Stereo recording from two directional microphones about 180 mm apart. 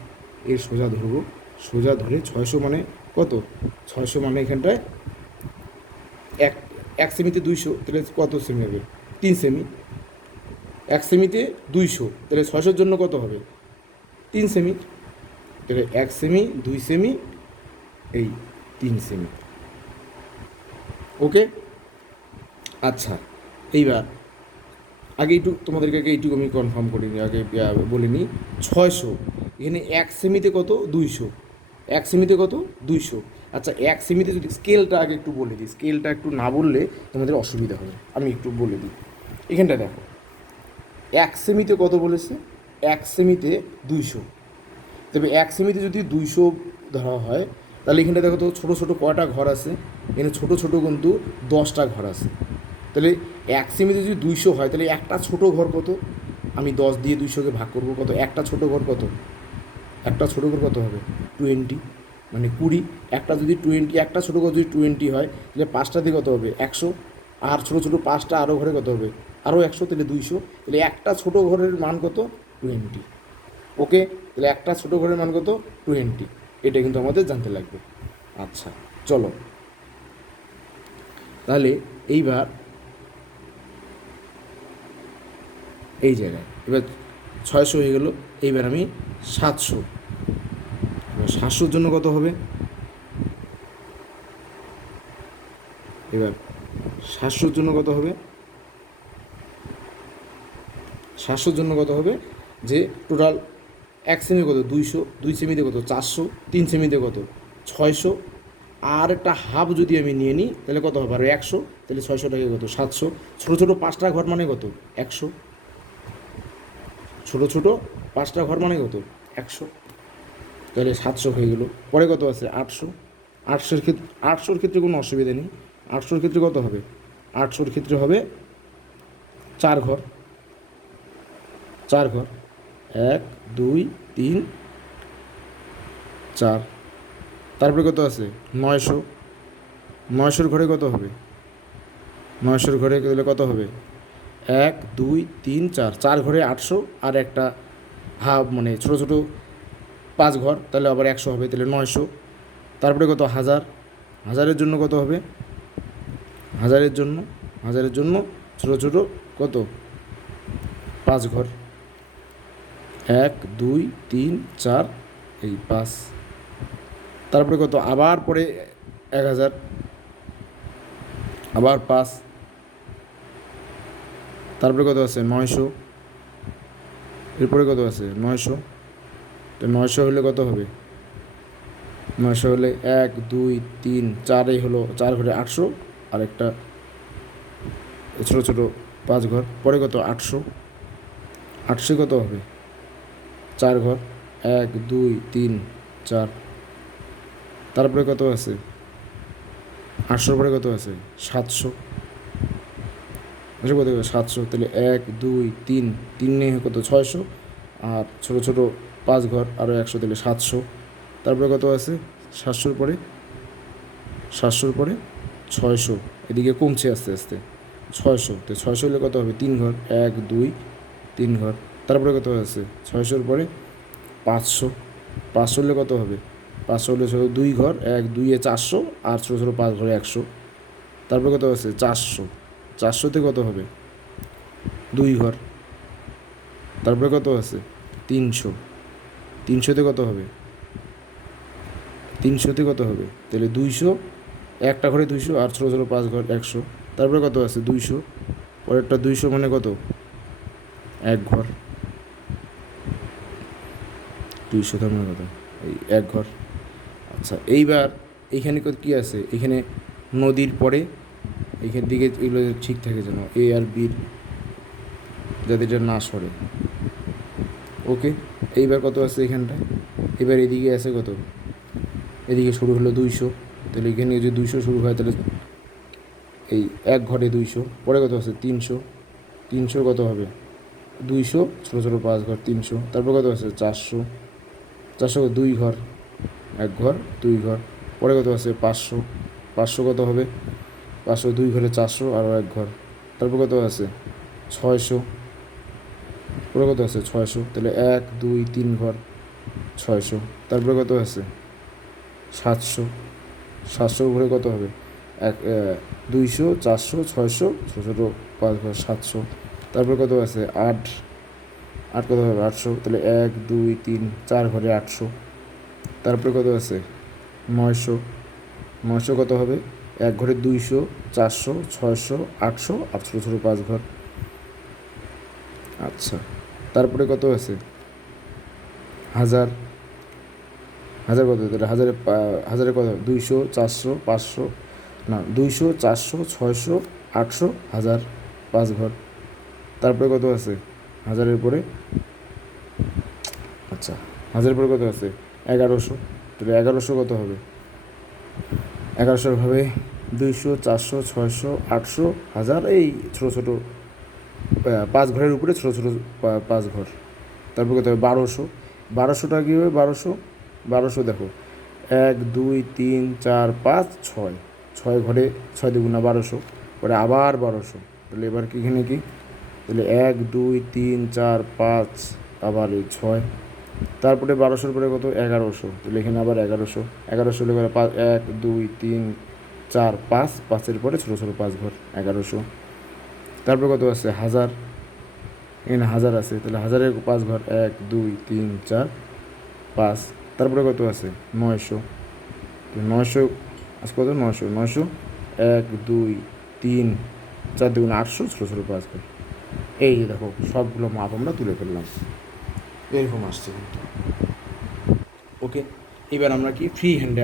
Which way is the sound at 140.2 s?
45° right (ahead or behind).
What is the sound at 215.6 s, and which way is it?
Speech, 40° right (ahead or behind).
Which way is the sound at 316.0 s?
20° right (ahead or behind).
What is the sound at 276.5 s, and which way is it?
Speech, 25° right (ahead or behind).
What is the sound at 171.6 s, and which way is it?
Speech, 35° right (ahead or behind).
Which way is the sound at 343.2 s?
15° right (ahead or behind).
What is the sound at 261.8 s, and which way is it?
A man's voice, 35° right (ahead or behind).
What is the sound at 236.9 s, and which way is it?
A man's voice, 45° right (ahead or behind).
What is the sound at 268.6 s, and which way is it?
Speech, 30° right (ahead or behind).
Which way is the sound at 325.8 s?
25° right (ahead or behind).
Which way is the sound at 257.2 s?
40° right (ahead or behind).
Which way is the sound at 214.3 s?
40° right (ahead or behind).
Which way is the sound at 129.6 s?
40° right (ahead or behind).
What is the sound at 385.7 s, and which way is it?
Speech, 15° right (ahead or behind).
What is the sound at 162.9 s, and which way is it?
Speech, 35° right (ahead or behind).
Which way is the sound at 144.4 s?
35° right (ahead or behind).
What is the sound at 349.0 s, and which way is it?
Speech, 15° right (ahead or behind).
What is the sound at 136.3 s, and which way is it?
A man's voice, 35° right (ahead or behind).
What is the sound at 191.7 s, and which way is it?
Speech, 40° right (ahead or behind).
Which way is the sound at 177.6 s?
45° right (ahead or behind).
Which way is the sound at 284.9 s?
30° right (ahead or behind).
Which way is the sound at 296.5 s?
25° right (ahead or behind).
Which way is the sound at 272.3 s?
25° right (ahead or behind).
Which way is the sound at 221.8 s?
40° right (ahead or behind).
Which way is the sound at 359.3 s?
15° right (ahead or behind).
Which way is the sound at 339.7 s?
20° right (ahead or behind).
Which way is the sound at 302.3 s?
20° right (ahead or behind).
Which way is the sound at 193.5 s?
35° right (ahead or behind).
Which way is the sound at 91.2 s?
40° right (ahead or behind).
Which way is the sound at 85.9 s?
35° right (ahead or behind).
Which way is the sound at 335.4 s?
20° right (ahead or behind).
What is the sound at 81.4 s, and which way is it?
A man's voice, 30° right (ahead or behind).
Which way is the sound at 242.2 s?
40° right (ahead or behind).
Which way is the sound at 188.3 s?
45° right (ahead or behind).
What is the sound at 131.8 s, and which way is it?
Speech, 40° right (ahead or behind).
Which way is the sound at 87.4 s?
35° right (ahead or behind).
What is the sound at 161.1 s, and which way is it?
Speech, 35° right (ahead or behind).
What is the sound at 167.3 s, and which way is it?
Speech, 40° right (ahead or behind).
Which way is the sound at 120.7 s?
35° right (ahead or behind).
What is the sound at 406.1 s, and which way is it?
Speech, 35° right (ahead or behind).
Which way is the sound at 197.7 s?
40° right (ahead or behind).